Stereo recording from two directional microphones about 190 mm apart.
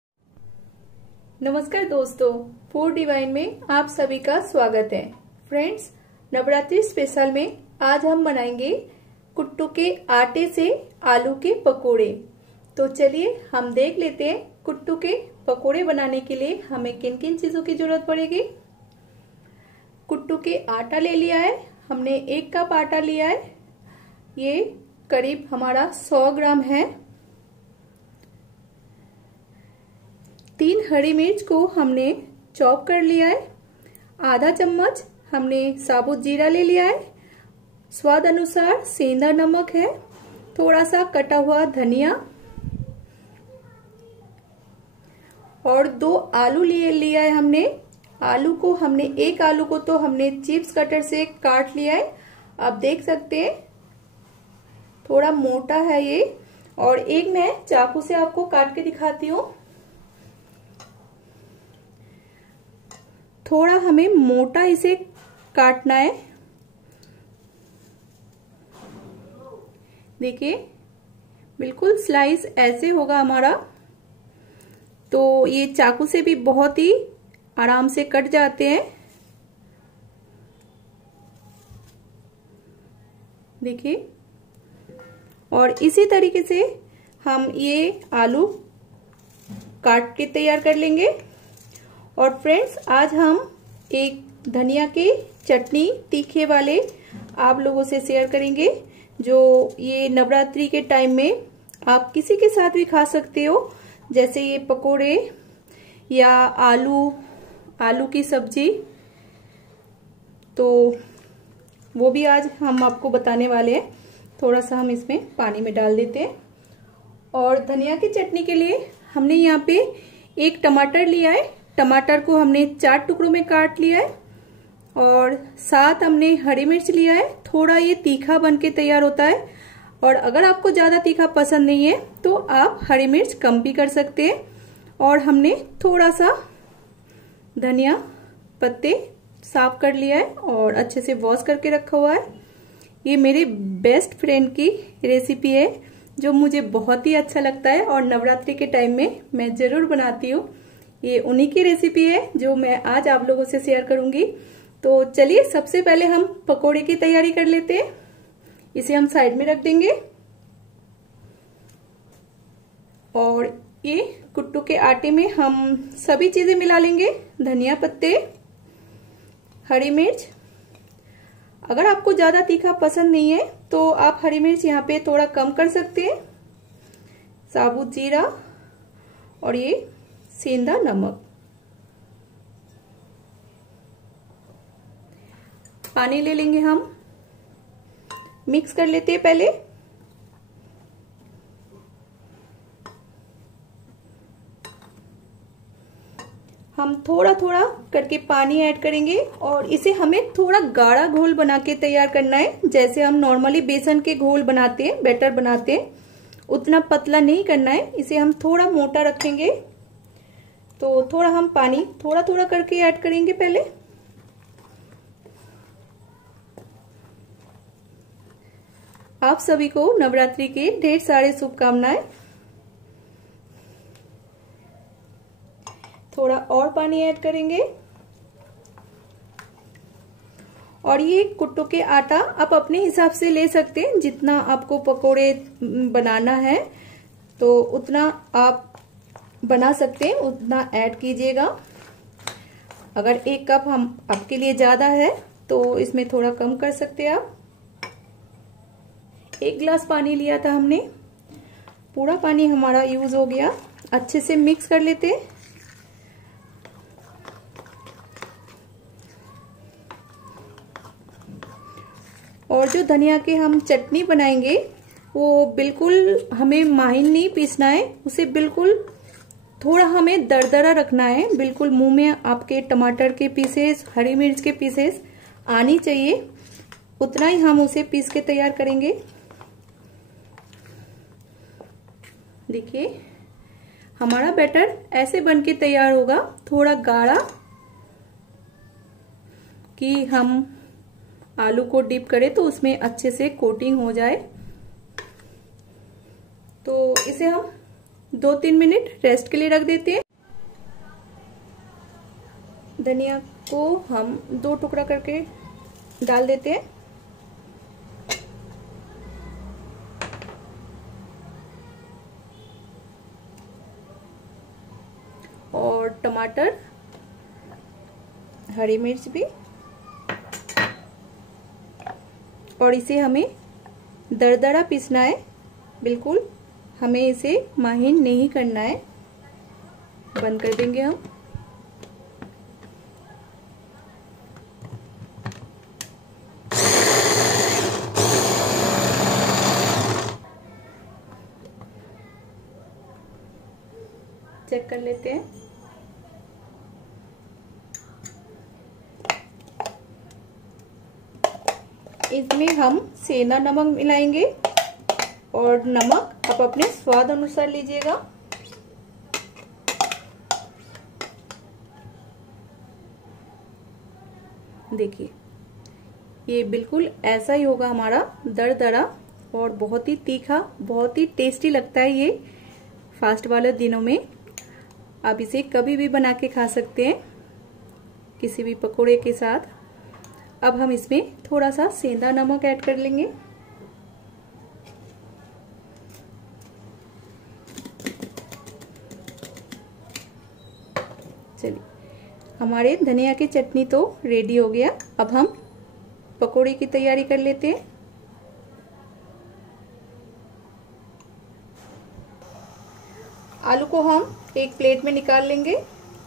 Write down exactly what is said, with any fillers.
नमस्कार दोस्तों, food divine में आप सभी का स्वागत है। फ्रेंड्स, नवरात्रि स्पेशल में आज हम बनाएंगे कुट्टू के आटे से आलू के पकोड़े। तो चलिए हम देख लेते हैं कुट्टू के पकोड़े बनाने के लिए हमें किन किन चीजों की जरूरत पड़ेगी। कुट्टू के आटा ले लिया है हमने, एक कप आटा लिया है, ये करीब हमारा सौ ग्राम है। तीन हरी मिर्च को हमने चॉप कर लिया है। आधा चम्मच हमने साबुत जीरा ले लिया है। स्वाद अनुसार सेंधा नमक है। थोड़ा सा कटा हुआ धनिया और दो आलू लिए लिया है हमने। आलू को हमने एक आलू को तो हमने चिप्स कटर से काट लिया है। आप देख सकते हैं थोड़ा मोटा है ये, और एक मैं चाकू से आपको काट के दिखाती हूँ। थोड़ा हमें मोटा इसे काटना है। देखिए बिल्कुल स्लाइस ऐसे होगा हमारा। तो ये चाकू से भी बहुत ही आराम से कट जाते हैं। देखिए, और इसी तरीके से हम ये आलू काट के तैयार कर लेंगे। और फ्रेंड्स, आज हम एक धनिया के चटनी तीखे वाले आप लोगों से शेयर करेंगे, जो ये नवरात्रि के टाइम में आप किसी के साथ भी खा सकते हो। जैसे ये पकोड़े या आलू आलू की सब्जी, तो वो भी आज हम आपको बताने वाले हैं। थोड़ा सा हम इसमें पानी में डाल देते हैं। और धनिया की चटनी के लिए हमने यहाँ पे एक टमाटर लिया है। टमाटर को हमने चार टुकड़ों में काट लिया है। और साथ हमने हरी मिर्च लिया है। थोड़ा ये तीखा बन के तैयार होता है, और अगर आपको ज्यादा तीखा पसंद नहीं है तो आप हरी मिर्च कम भी कर सकते हैं। और हमने थोड़ा सा धनिया पत्ते साफ कर लिया है और अच्छे से वॉश करके रखा हुआ है। ये मेरे बेस्ट फ्रेंड की रेसिपी है, जो मुझे बहुत ही अच्छा लगता है और नवरात्रि के टाइम में मैं जरूर बनाती हूँ। ये उन्हीं की रेसिपी है जो मैं आज आप लोगों से शेयर करूंगी। तो चलिए सबसे पहले हम पकोड़े की तैयारी कर लेते हैं। इसे हम साइड में रख देंगे। और ये कुट्टू के आटे में हम सभी चीजें मिला लेंगे। धनिया पत्ते, हरी मिर्च। अगर आपको ज्यादा तीखा पसंद नहीं है तो आप हरी मिर्च यहाँ पे थोड़ा कम कर सकते हैं। साबुत जीरा और ये सेंधा नमक। पानी ले लेंगे हम, मिक्स कर लेते हैं पहले। हम थोड़ा थोड़ा करके पानी ऐड करेंगे और इसे हमें थोड़ा गाढ़ा घोल बना के तैयार करना है। जैसे हम नॉर्मली बेसन के घोल बनाते हैं, बैटर बनाते हैं, उतना पतला नहीं करना है। इसे हम थोड़ा मोटा रखेंगे। तो थोड़ा हम पानी थोड़ा थोड़ा करके ऐड करेंगे पहले। आप सभी को नवरात्रि के ढेर सारे शुभकामनाएं। थोड़ा और पानी ऐड करेंगे और ये कुट्टू के आटा आप अपने हिसाब से ले सकते हैं, जितना आपको पकोड़े बनाना है तो उतना आप बना सकते हैं, उतना ऐड कीजिएगा। अगर एक कप हम आपके लिए ज्यादा है तो इसमें थोड़ा कम कर सकते हैं आप। एक गिलास पानी लिया था हमने, पूरा पानी हमारा यूज हो गया। अच्छे से मिक्स कर लेते हैं। और जो धनिया के हम चटनी बनाएंगे वो बिल्कुल हमें माहिन नहीं पीसना है, उसे बिल्कुल थोड़ा हमें दरदरा रखना है। बिल्कुल मुंह में आपके टमाटर के पीसेस, हरी मिर्च के पीसेस आनी चाहिए, उतना ही हम उसे पीस के तैयार करेंगे। देखिए हमारा बैटर ऐसे बन के तैयार होगा, थोड़ा गाढ़ा, कि हम आलू को डिप करें तो उसमें अच्छे से कोटिंग हो जाए। तो इसे हम दो तीन मिनट रेस्ट के लिए रख देते हैं। धनिया को हम दो टुकड़ा करके डाल देते हैं। और टमाटर, हरी मिर्च भी, और इसे हमें दरदरा पीसना है, बिल्कुल हमें इसे माहिन नहीं करना है। बंद कर देंगे हम। चेक कर लेते हैं। इसमें हम सेंधा नमक मिलाएंगे और नमक आप अपने स्वाद अनुसार लीजिएगा। देखिए ये बिल्कुल ऐसा ही होगा हमारा, दरदरा और बहुत ही तीखा, बहुत ही टेस्टी लगता है ये फास्ट वाले दिनों में। आप इसे कभी भी बना के खा सकते हैं किसी भी पकोड़े के साथ। अब हम इसमें थोड़ा सा सेंधा नमक ऐड कर लेंगे। चलिए हमारे धनिया की चटनी तो रेडी हो गया। अब हम पकोड़े की तैयारी कर लेते हैं। आलू को हम एक प्लेट में निकाल लेंगे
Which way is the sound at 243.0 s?
45° right (ahead or behind).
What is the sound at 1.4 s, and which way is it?
A woman's voice, 35° right (ahead or behind).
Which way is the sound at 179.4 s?
45° right (ahead or behind).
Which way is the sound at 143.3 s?
55° right (ahead or behind).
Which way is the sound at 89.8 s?
45° right (ahead or behind).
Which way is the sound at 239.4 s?
45° right (ahead or behind).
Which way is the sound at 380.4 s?
55° right (ahead or behind).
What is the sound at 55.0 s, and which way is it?
A woman's voice, 40° right (ahead or behind).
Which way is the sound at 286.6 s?
55° right (ahead or behind).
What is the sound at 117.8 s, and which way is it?
Speech, 45° right (ahead or behind).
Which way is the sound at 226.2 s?
40° right (ahead or behind).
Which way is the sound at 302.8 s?
50° right (ahead or behind).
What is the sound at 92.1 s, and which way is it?
A woman's voice, 40° right (ahead or behind).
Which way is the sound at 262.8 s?
50° right (ahead or behind).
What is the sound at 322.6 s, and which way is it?
Speech, 55° right (ahead or behind).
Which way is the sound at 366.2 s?
55° right (ahead or behind).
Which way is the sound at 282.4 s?
60° right (ahead or behind).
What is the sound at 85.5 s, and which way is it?
Speech, 55° right (ahead or behind).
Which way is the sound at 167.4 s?
45° right (ahead or behind).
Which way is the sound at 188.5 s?
40° right (ahead or behind).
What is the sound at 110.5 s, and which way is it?
Speech, 45° right (ahead or behind).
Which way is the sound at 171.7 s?
45° right (ahead or behind).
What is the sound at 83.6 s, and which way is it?
Speech, 55° right (ahead or behind).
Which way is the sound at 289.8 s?
55° right (ahead or behind).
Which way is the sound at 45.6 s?
45° right (ahead or behind).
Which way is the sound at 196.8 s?
35° right (ahead or behind).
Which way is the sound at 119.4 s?
55° right (ahead or behind).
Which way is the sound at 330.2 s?
55° right (ahead or behind).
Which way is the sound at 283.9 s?
55° right (ahead or behind).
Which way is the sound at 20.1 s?
40° right (ahead or behind).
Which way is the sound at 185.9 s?
55° right (ahead or behind).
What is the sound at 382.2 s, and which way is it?
Speech, 55° right (ahead or behind).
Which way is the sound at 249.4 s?
50° right (ahead or behind).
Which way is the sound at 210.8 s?
40° right (ahead or behind).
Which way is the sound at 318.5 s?
50° right (ahead or behind).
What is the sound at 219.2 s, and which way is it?
Speech, 45° right (ahead or behind).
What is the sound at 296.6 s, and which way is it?
Speech, 50° right (ahead or behind).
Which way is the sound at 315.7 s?
55° right (ahead or behind).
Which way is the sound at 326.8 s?
50° right (ahead or behind).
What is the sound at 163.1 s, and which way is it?
Speech, 50° right (ahead or behind).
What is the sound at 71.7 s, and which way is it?
Speech, 55° right (ahead or behind).